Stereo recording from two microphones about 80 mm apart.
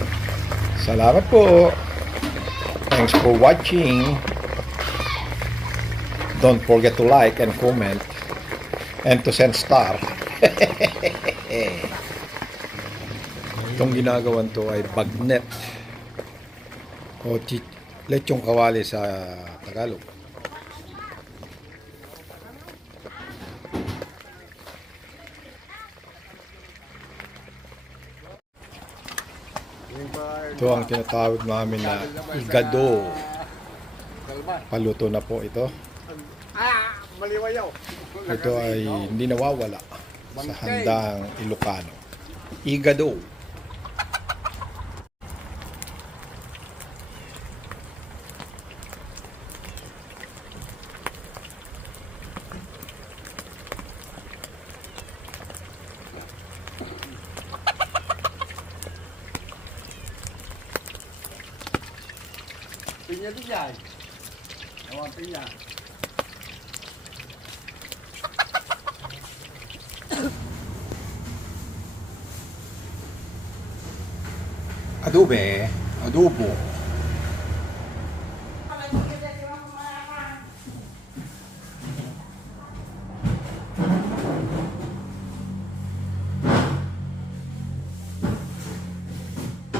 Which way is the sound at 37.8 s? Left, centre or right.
Centre.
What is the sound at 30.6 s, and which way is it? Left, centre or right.
Speech, centre.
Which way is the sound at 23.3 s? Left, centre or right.
Centre.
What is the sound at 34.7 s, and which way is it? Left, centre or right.
Speech, centre.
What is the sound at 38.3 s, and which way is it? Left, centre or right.
Speech, centre.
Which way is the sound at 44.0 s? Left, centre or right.
Right.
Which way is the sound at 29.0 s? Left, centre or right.
Centre.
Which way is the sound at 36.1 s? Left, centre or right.
Left.